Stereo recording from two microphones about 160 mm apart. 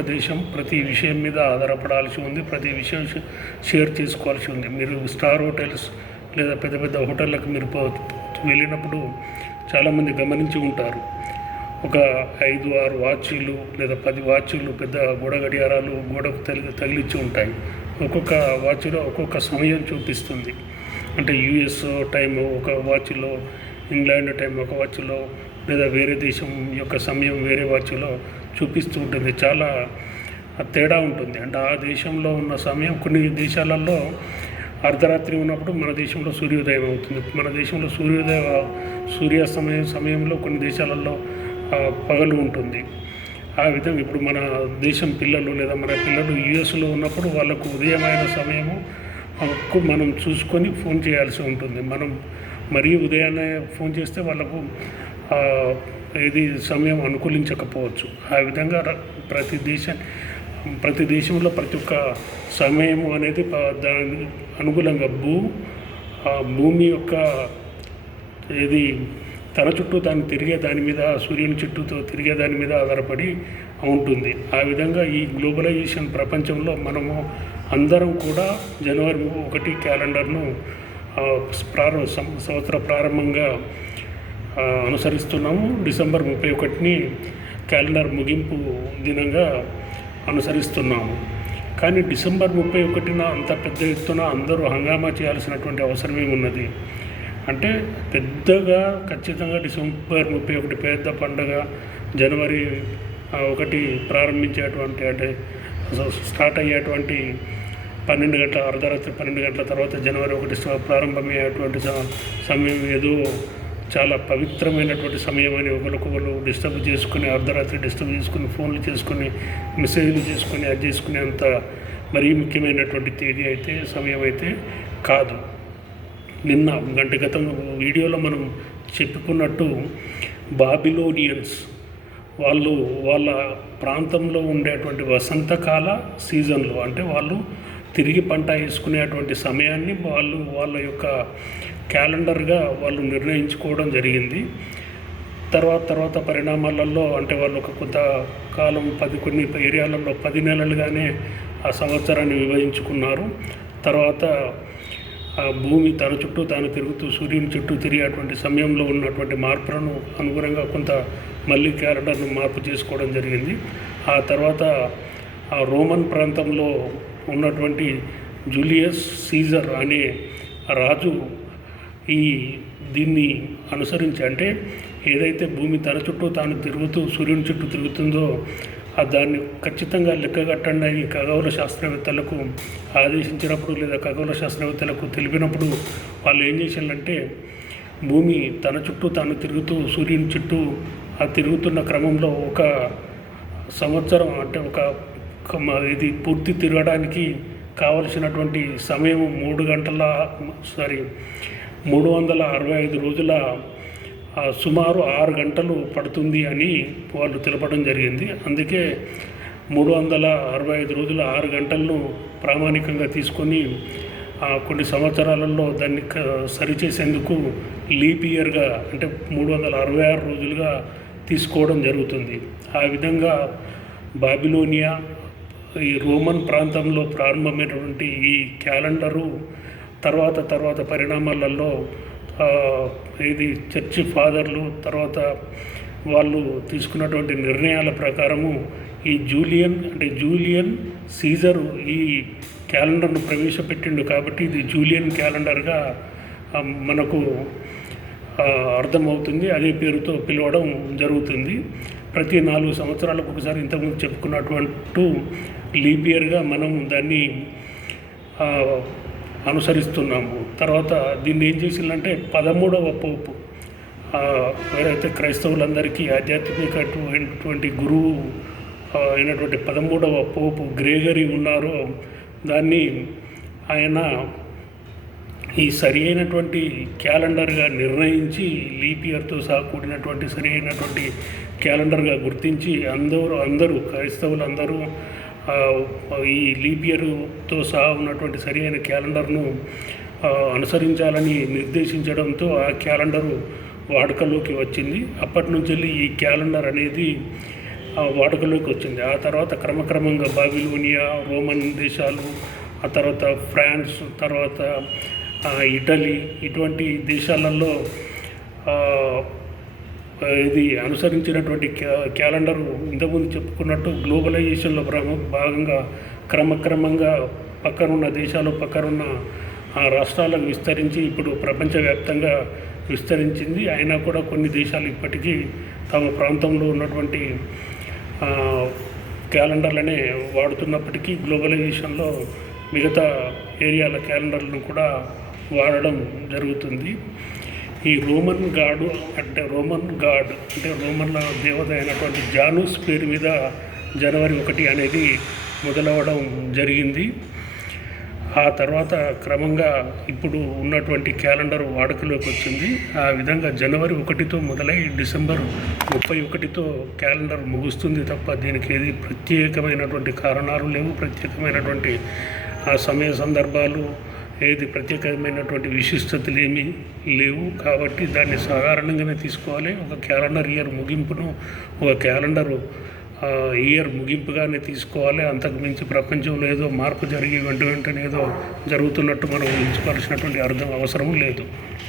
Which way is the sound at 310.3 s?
10° left (ahead or behind).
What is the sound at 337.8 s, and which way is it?
A man's voice, 10° left (ahead or behind).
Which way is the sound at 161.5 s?
15° left (ahead or behind).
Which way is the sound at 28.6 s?
15° left (ahead or behind).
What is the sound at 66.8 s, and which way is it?
A man's voice, 15° left (ahead or behind).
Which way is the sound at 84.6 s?
10° left (ahead or behind).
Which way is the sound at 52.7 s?
15° left (ahead or behind).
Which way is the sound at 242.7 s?
15° left (ahead or behind).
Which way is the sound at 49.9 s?
15° left (ahead or behind).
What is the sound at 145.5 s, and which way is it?
A man's voice, 15° left (ahead or behind).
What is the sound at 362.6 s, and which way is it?
A man's voice, 20° left (ahead or behind).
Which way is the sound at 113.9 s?
15° left (ahead or behind).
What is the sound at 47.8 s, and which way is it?
A man's voice, 15° left (ahead or behind).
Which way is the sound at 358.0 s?
20° left (ahead or behind).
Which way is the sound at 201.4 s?
15° left (ahead or behind).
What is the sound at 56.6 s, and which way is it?
A man's voice, 15° left (ahead or behind).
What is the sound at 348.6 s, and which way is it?
A man's voice, 20° left (ahead or behind).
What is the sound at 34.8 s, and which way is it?
A man's voice, 15° left (ahead or behind).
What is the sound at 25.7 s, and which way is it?
A man's voice, 15° left (ahead or behind).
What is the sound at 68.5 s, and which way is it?
A man's voice, 15° left (ahead or behind).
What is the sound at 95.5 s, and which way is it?
A man's voice, 10° left (ahead or behind).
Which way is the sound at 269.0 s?
10° left (ahead or behind).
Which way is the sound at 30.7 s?
15° left (ahead or behind).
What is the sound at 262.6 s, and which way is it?
A man's voice, 15° left (ahead or behind).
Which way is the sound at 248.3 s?
15° left (ahead or behind).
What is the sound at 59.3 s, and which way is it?
A man's voice, 15° left (ahead or behind).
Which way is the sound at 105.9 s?
15° left (ahead or behind).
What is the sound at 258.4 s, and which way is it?
A man's voice, 15° left (ahead or behind).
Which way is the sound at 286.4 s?
15° left (ahead or behind).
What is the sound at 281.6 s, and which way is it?
A man's voice, 15° left (ahead or behind).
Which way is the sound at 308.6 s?
15° left (ahead or behind).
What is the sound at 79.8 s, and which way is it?
Speech, 10° left (ahead or behind).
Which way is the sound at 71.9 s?
15° left (ahead or behind).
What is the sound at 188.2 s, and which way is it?
A man's voice, 15° left (ahead or behind).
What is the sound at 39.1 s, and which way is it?
A man's voice, 15° left (ahead or behind).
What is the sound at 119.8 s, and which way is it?
A man's voice, 15° left (ahead or behind).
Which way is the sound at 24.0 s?
15° left (ahead or behind).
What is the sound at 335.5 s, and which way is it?
A man's voice, 10° left (ahead or behind).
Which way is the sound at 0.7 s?
15° left (ahead or behind).